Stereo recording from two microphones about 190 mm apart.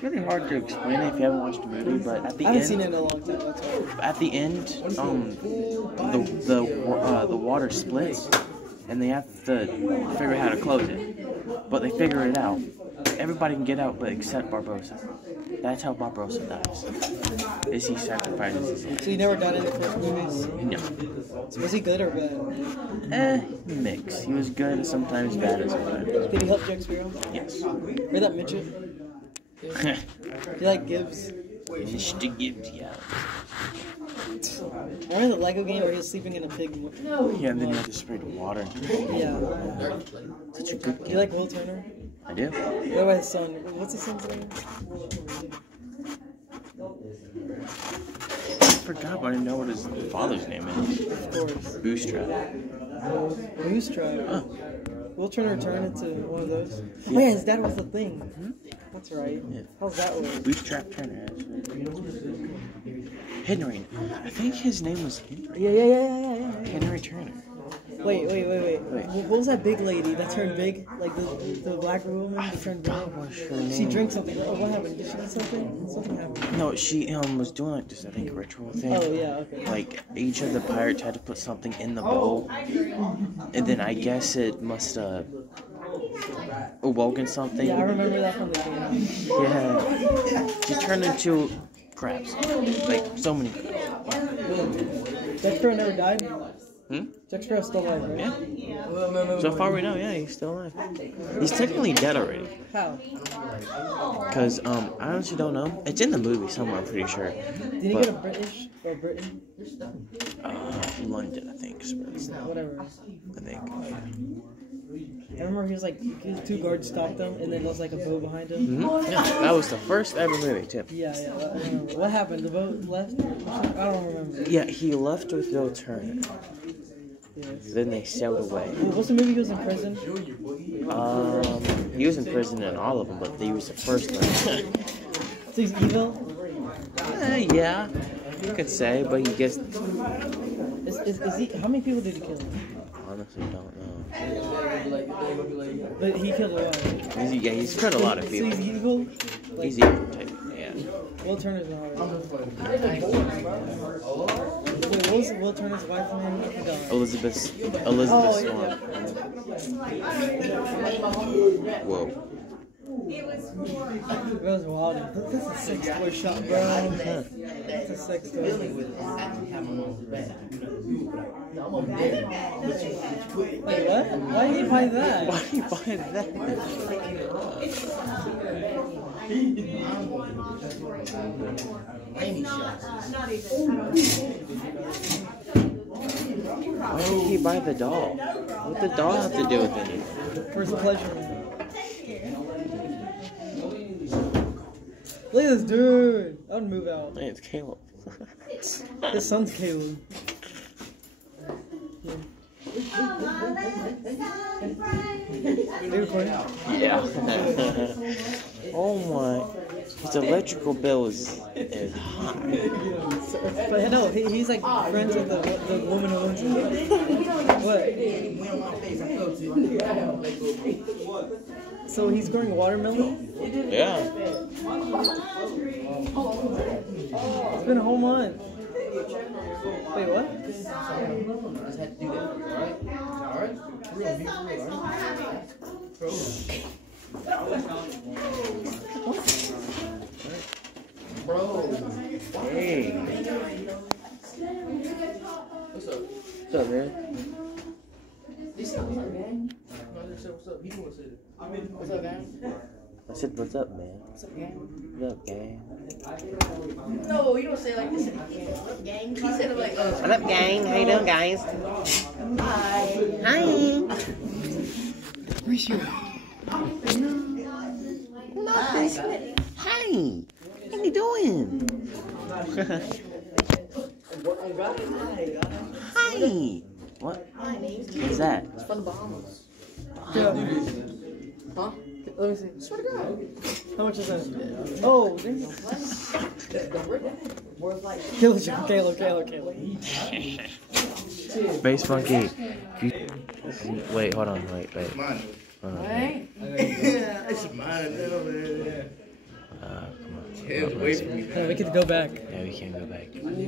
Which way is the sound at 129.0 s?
50° right (ahead or behind).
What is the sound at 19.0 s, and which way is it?
Speech, 55° right (ahead or behind).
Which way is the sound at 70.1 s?
55° right (ahead or behind).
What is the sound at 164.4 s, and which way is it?
Speech, 55° right (ahead or behind).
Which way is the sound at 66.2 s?
30° right (ahead or behind).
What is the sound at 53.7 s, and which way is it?
Speech, 50° right (ahead or behind).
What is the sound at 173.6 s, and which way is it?
Speech, 60° right (ahead or behind).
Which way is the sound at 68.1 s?
50° right (ahead or behind).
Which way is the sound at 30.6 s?
55° right (ahead or behind).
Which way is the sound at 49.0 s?
Centre (ahead or behind).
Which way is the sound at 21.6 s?
55° right (ahead or behind).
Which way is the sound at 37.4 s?
5° left (ahead or behind).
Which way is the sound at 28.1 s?
50° right (ahead or behind).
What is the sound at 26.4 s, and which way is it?
Speech, 50° right (ahead or behind).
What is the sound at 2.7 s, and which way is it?
Speech, 60° right (ahead or behind).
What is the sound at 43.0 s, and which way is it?
Speech, 55° right (ahead or behind).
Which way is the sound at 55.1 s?
55° right (ahead or behind).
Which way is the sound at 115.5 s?
50° right (ahead or behind).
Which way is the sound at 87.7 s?
45° right (ahead or behind).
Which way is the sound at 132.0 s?
5° left (ahead or behind).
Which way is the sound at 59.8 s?
50° right (ahead or behind).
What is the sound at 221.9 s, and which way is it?
A woman's voice, 55° right (ahead or behind).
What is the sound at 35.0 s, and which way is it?
Speech, 45° right (ahead or behind).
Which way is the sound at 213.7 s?
50° right (ahead or behind).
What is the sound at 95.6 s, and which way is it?
Speech, 50° right (ahead or behind).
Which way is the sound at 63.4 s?
Centre (ahead or behind).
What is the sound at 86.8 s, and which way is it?
Speech, centre (ahead or behind).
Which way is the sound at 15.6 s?
10° right (ahead or behind).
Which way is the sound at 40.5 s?
10° left (ahead or behind).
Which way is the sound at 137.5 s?
Centre (ahead or behind).